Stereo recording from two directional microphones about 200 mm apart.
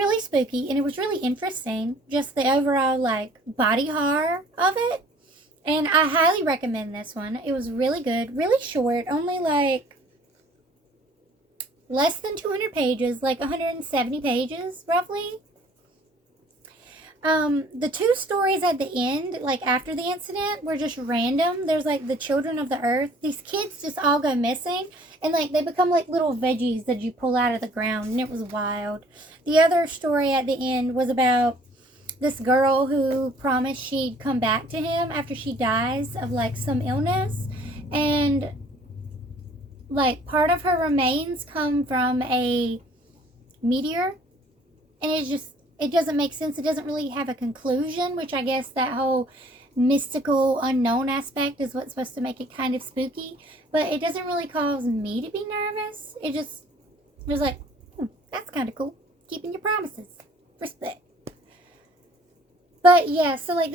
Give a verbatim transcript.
really spooky, and it was really interesting, just the overall, like, body horror of it. And I highly recommend this one. It was really good, really short, only, like, less than two hundred pages, like one hundred seventy pages, roughly. Um, the two stories at the end, like, after the incident, were just random. There's, like, the Children of the Earth. These kids just all go missing, and, like, they become, like, little veggies that you pull out of the ground, and it was wild. The other story at the end was about this girl who promised she'd come back to him after she dies of, like, some illness, and, like, part of her remains come from a meteor, and it's just, it doesn't make sense. It doesn't really have a conclusion, which I guess that whole mystical, unknown aspect is what's supposed to make it kind of spooky. But it doesn't really cause me to be nervous. It just, it was like, hmm, that's kind of cool. Keeping your promises. Respect. But yeah, so like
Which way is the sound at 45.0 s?
25° right (ahead or behind).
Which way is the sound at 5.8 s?
25° right (ahead or behind).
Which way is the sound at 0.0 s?
20° right (ahead or behind).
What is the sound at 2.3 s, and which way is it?
A woman's voice, 20° right (ahead or behind).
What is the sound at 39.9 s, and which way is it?
A woman's voice, 25° right (ahead or behind).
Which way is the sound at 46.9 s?
20° right (ahead or behind).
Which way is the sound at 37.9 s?
25° right (ahead or behind).